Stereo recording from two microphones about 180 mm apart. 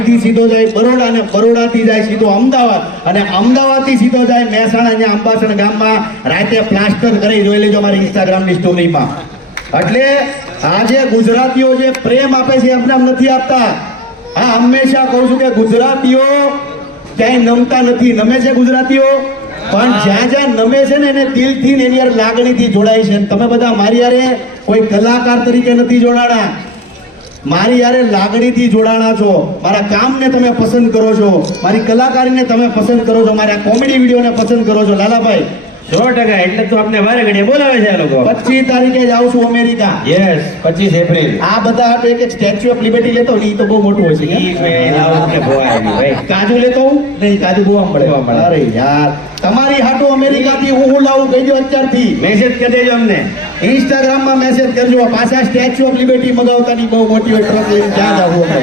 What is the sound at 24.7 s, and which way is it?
A man's voice, 50° left (ahead or behind).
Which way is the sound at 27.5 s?
55° left (ahead or behind).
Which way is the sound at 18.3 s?
50° left (ahead or behind).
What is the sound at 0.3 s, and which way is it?
A man's voice, 55° left (ahead or behind).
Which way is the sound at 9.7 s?
55° left (ahead or behind).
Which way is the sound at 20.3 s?
50° left (ahead or behind).